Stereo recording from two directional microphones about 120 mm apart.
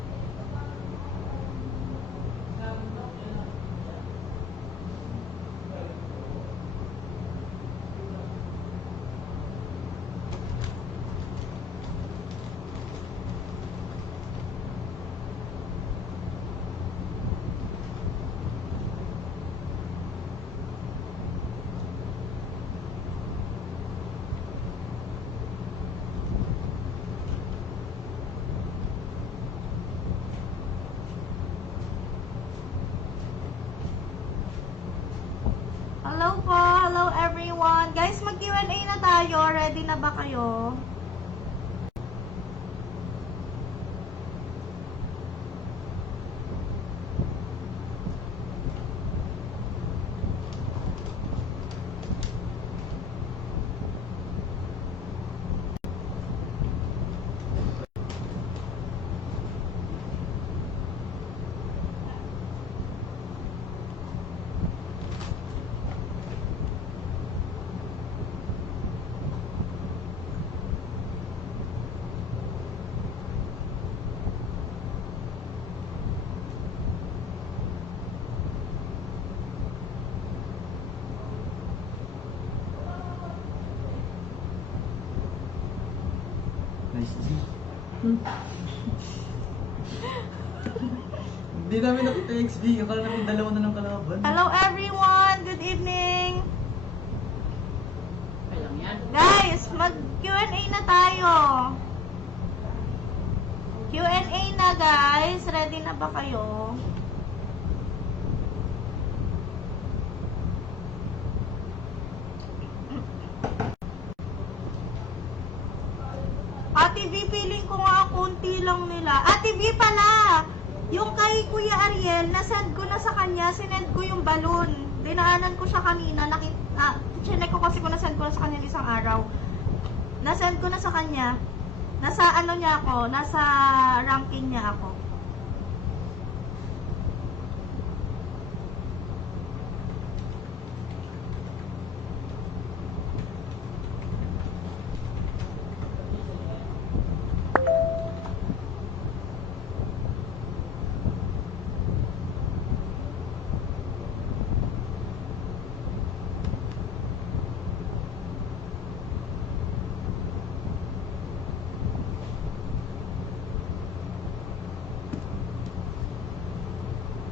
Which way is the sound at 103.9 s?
15° left (ahead or behind).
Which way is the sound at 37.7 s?
15° left (ahead or behind).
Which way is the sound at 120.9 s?
20° left (ahead or behind).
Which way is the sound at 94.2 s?
15° left (ahead or behind).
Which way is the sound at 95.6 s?
20° left (ahead or behind).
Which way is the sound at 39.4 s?
15° left (ahead or behind).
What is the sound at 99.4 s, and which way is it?
Child singing, 15° left (ahead or behind).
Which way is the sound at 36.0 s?
15° left (ahead or behind).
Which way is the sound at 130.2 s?
20° left (ahead or behind).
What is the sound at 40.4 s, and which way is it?
Speech, 5° right (ahead or behind).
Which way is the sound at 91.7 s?
5° right (ahead or behind).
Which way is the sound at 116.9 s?
15° left (ahead or behind).